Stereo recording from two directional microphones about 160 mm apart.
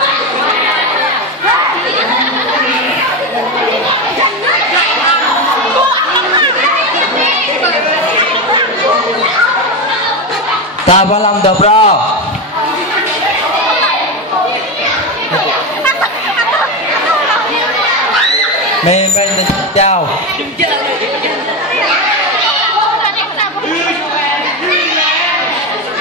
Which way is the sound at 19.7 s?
45° left (ahead or behind).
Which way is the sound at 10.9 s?
40° left (ahead or behind).